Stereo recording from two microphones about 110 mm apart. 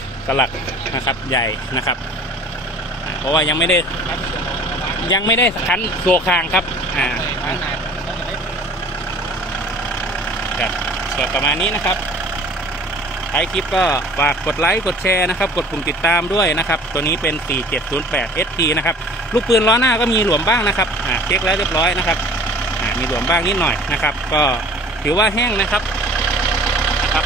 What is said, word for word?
กระหลักนะครับใหญ่นะครับเพราะว่ายังไม่ได้ยังไม่ได้คั้นตัวคางครับอ่าครับก็ประมาณนี้นะครับท้ายคลิปก็ฝากกดไลค์กดแชร์นะครับกดปุ่มติดตามด้วยนะครับตัวนี้เป็นสี่เจ็ดศูนย์แปด เอส ที นะครับลูกปืนล้อหน้าก็มีหลวมบ้างนะครับอ่าเช็คแล้วเรียบร้อยนะครับอ่ามีหลวมบ้างนิดหน่อยนะครับก็ถือว่าแห้งนะครับนะครับ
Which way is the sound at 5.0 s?
35° left (ahead or behind).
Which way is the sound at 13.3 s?
15° left (ahead or behind).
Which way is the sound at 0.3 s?
25° left (ahead or behind).